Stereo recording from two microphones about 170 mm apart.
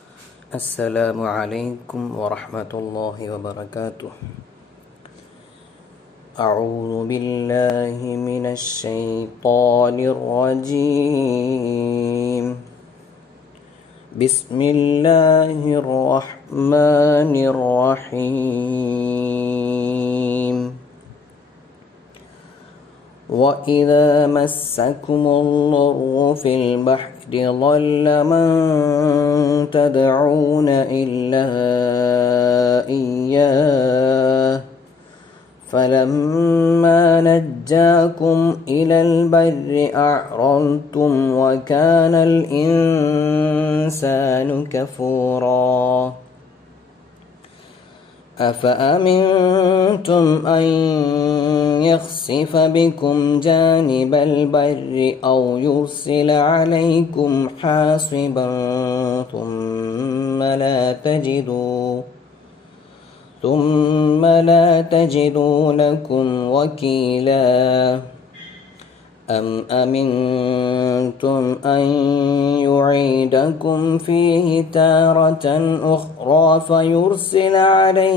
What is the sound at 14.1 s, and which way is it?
Mantra, 30° left (ahead or behind).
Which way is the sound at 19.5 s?
10° left (ahead or behind).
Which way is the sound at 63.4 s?
35° left (ahead or behind).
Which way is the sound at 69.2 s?
35° left (ahead or behind).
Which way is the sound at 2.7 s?
25° left (ahead or behind).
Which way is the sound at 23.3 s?
30° left (ahead or behind).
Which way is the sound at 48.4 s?
30° left (ahead or behind).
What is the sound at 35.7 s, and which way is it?
Mantra, 25° left (ahead or behind).